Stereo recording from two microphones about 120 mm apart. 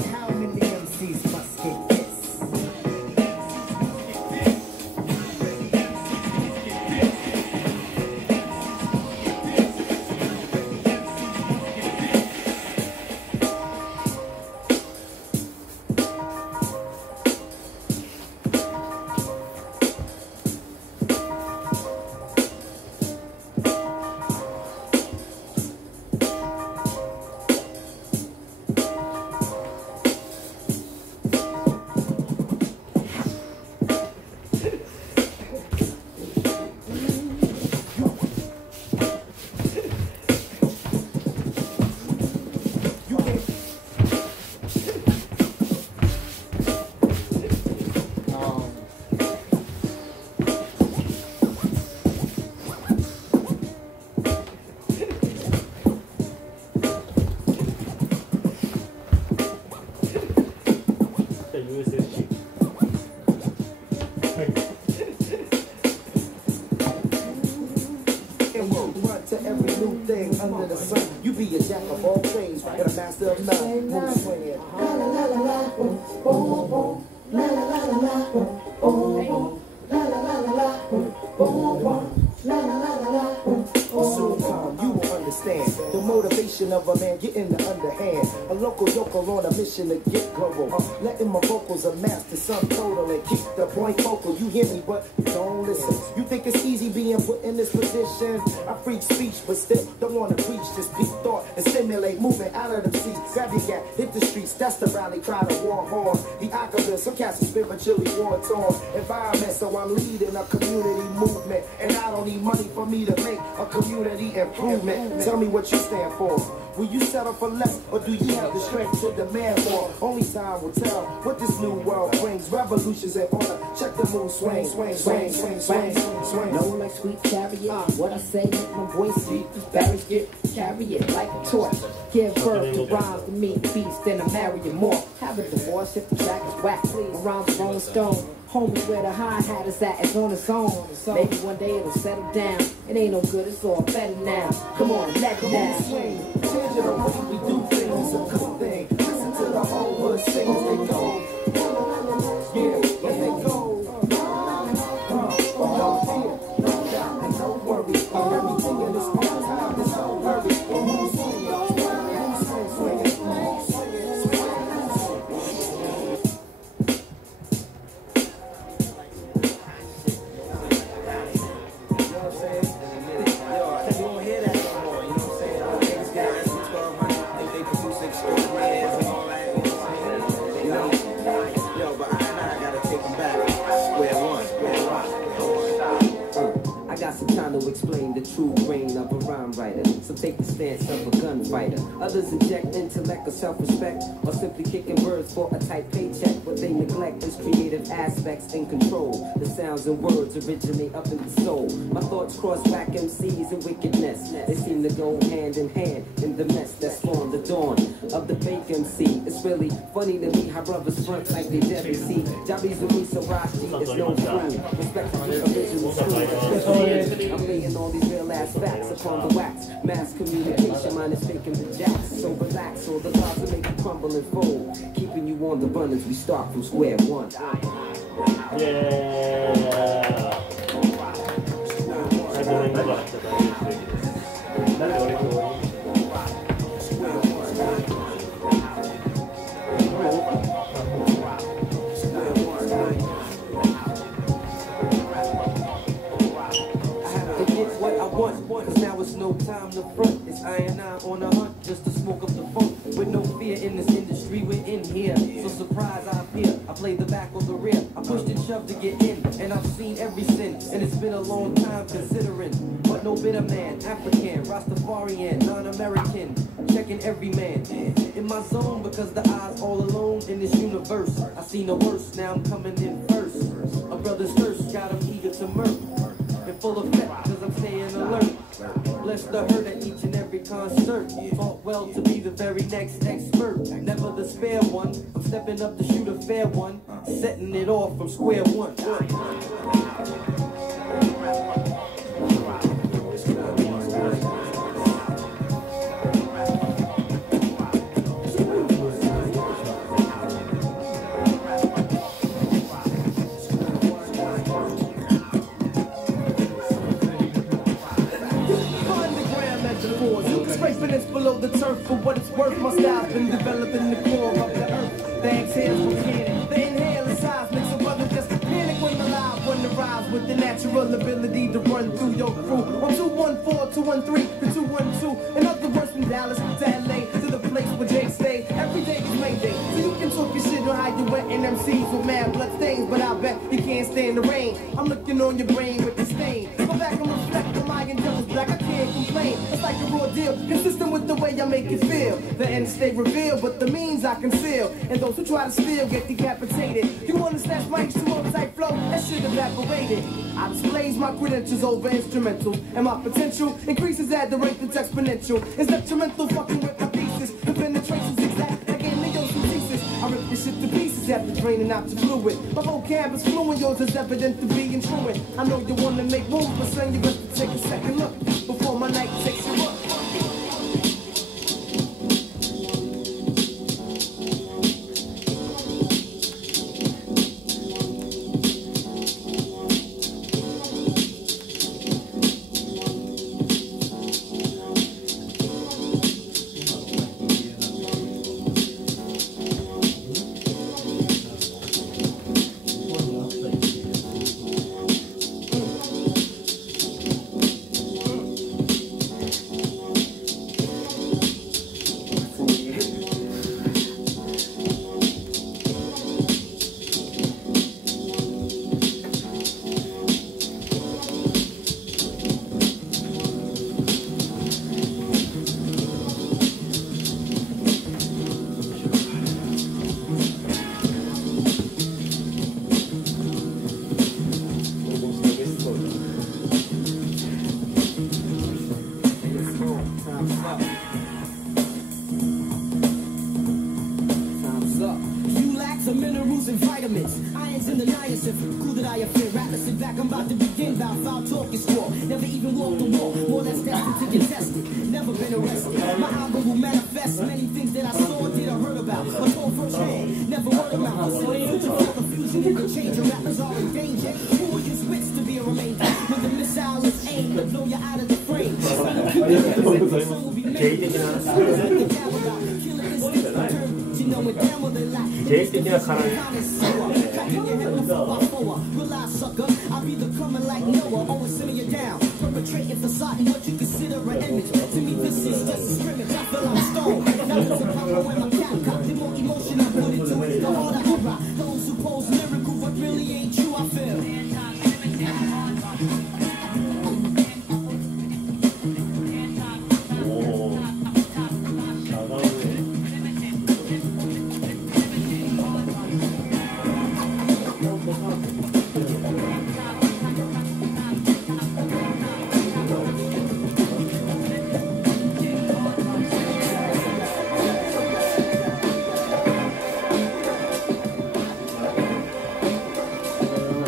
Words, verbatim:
How many M Cs must get this? To every new thing under the sun, you be a jack of all trades and a master of none. Move swinging. La la la la la, boom boom boom. La la la la la, boom boom. La la la la la, boom boom. La la la la la, boom. Soon come, you will understand the motivation of a man getting the underhand. A local yokel on a mission to get global. Uh, letting my vocals amass to some total and keep the point focal. You hear me, but don't listen. You think it's easy being put in this position? I freak speech, but still don't want to preach. Just deep thought and stimulate movement out of them seats. Grab your gap, hit the streets. That's the rally cry to war hard. The Akabin, some cats are spiritually war torn environment. So I'm leading a community movement, and I don't need money for me to make a community improvement. Tell me what you stand for. Will you settle for less, or do you have the strength to demand more? Only time will tell what this new world brings. Revolutions in order. Check the mood swing, swing, swing, swing, swing, swing, swing. No like sweet chariot. Uh, what I say, make my voice deep. Barrels get carry it like a torch. Give birth to rhymes to mean beast, then I marry you more. Have a divorce if the track is whack. My rhymes rolling stone. Homie, where the hi-hat is at is on its own. Maybe one day it'll settle down. It ain't no good, it's all better now. Come on, let it down. Swing, change it up, we do things, it's a good thing. Listen to the whole hood sing as they go. Yeah, as they go. Uh, no fear, no doubt, and no worry. On everything in this whole time, there's no worry. Move swing, swing, swing, swing, trying to explain the true brain of a rhyme writer. Some take the stance of a gunfighter. Others inject intellect or self-respect, or simply kicking birds for a tight paycheck. What they neglect is creative aspects and control. The sounds and words originate up in the soul. My thoughts cross back M Cs and wickedness. They seem to go hand in hand in the mess that's formed the dawn of the fake M C. It's really funny to me how brothers front like they deadly see. Jabbies with me, so Rashi is no fool. Respect for the original school. I'm laying all these real ass facts upon the wax. Mass communication, mine is faking the jacks. So relax, or the odds will make you crumble and fold. Keeping you on the run as we start from square one. Yeah. Cause now it's no time to front. It's I and I on a hunt just to smoke up the funk. With no fear in this industry, we're in here. So surprise I appear. I play the back or the rear. I pushed and shoved to get in, and I've seen every sin, and it's been a long time considering, but no bitter man, African, Rastafarian, non-American, checking every man in my zone, because the eyes all alone in this universe. I seen the worst, now I'm coming in first. A brother's thirst got him eager to murk, and full effect, cause I'm staying alert. Bless the hurt at each and every concert. Fought well to be the very next expert. Never the spare one. I'm stepping up to shoot a fair one. Setting it off from square one. Below the turf for what it's worth. My style's been developing the core of the earth. The exhales from cannon, the inhale is seismic, so brother just panic when the live, when the rise with the natural ability to run through your crew. On two one four, two one three, to two one two. In other words, from Dallas to L A to the place where Jake stay. Every day is May Day, so you can talk your shit on how you wetting M Cs with mad blood stains, but I bet you can't stand the rain. I'm looking on your brain with disdain. Go back and reflect on my devil's black. I can't complain. It's like a raw deal, consistent with the way I make it feel. The end stay revealed, but the means I conceal. And those who try to steal get decapitated. You wanna snatch mics to old type flow? That shit evaporated. I displays my credentials over instrumental, and my potential increases at the rate that's exponential. It's detrimental fucking with my thesis. The penetration's exact, like in thesis. I rip this shit to pieces after draining out your fluid. My whole canvas fluent, yours is evident to be intruent. I know you wanna make room, but son, you better take a second look before my night takes you up. Minerals and vitamins, irons in the niacin. Cool that I appear, rattless in fact I'm about to begin. About foul talk is war. Never even walked the wall, more that's destined to get tested. Never been arrested. My album will manifest many things that I saw, did I heard about, but told firsthand. Never word of mouth. So the confusion in the change. Your rappers are in danger. Who will use wits to be a remainder? When the missile is aimed to blow you out of the frame. Some will keep the some will be made. Some will let the gab about. Killer instinct return. You know it down with a lot. Realize, sucker, I'll be the coming like Noah, always sending you down, perpetrating facade what you consider an image. To me, this is just a scrimmage. I feel I'm stoned. Now there's a problem when my cap cocked. The more emotion I put into it, the harder I rock. Those who pose lyrical, but really ain't true, I feel.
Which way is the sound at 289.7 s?
15° right (ahead or behind).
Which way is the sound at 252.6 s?
15° right (ahead or behind).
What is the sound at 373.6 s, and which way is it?
Music, 15° right (ahead or behind).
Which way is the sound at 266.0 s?
15° right (ahead or behind).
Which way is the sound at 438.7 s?
15° right (ahead or behind).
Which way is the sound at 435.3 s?
15° right (ahead or behind).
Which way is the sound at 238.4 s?
15° right (ahead or behind).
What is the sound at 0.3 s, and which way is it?
Music, 15° right (ahead or behind).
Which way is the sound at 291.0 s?
15° right (ahead or behind).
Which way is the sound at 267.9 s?
15° right (ahead or behind).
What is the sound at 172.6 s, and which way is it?
Music, 15° right (ahead or behind).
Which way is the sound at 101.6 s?
15° right (ahead or behind).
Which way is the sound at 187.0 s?
15° right (ahead or behind).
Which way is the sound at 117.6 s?
15° right (ahead or behind).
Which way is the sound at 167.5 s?
15° right (ahead or behind).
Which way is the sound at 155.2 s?
15° right (ahead or behind).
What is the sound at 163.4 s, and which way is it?
Music, 15° right (ahead or behind).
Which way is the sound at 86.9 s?
15° right (ahead or behind).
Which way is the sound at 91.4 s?
15° right (ahead or behind).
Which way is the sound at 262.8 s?
15° right (ahead or behind).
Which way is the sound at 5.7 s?
15° right (ahead or behind).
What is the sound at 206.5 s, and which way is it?
Speech, 15° right (ahead or behind).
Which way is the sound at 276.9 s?
15° right (ahead or behind).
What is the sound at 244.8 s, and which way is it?
Music, 15° right (ahead or behind).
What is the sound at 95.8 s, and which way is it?
Speech, 15° right (ahead or behind).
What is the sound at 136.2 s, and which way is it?
Music, 15° right (ahead or behind).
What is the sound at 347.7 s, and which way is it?
Speech, 15° right (ahead or behind).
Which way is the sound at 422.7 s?
15° right (ahead or behind).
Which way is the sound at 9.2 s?
15° right (ahead or behind).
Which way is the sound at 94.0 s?
15° right (ahead or behind).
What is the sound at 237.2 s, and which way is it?
Music, 15° right (ahead or behind).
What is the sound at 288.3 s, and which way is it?
Music, 15° right (ahead or behind).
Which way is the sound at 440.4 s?
15° right (ahead or behind).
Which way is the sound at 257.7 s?
15° right (ahead or behind).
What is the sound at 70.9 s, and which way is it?
Music, 15° right (ahead or behind).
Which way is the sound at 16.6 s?
15° right (ahead or behind).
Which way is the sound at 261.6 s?
15° right (ahead or behind).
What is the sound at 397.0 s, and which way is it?
Music, 15° right (ahead or behind).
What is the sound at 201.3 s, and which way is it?
Speech, 15° right (ahead or behind).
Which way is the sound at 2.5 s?
15° right (ahead or behind).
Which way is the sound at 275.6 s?
15° right (ahead or behind).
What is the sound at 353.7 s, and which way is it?
Music, 15° right (ahead or behind).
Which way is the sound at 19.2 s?
15° right (ahead or behind).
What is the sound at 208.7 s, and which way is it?
Speech, 15° right (ahead or behind).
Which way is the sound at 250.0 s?
15° right (ahead or behind).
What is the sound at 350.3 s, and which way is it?
Music, 15° right (ahead or behind).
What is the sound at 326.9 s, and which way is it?
Music, 15° right (ahead or behind).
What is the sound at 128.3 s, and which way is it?
Speech, 20° right (ahead or behind).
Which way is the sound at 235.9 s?
15° right (ahead or behind).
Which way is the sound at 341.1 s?
15° right (ahead or behind).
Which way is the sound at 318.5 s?
15° right (ahead or behind).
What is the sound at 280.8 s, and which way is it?
Music, 15° right (ahead or behind).